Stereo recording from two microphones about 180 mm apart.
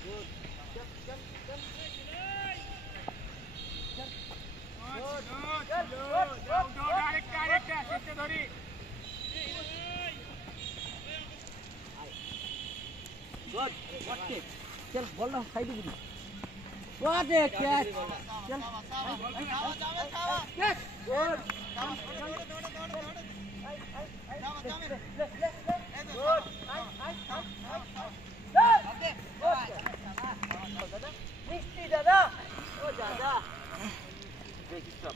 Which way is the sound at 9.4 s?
80° left.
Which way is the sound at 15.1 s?
15° right (ahead or behind).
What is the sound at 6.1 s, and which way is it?
Vehicle, 10° left (ahead or behind).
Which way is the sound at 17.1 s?
20° right (ahead or behind).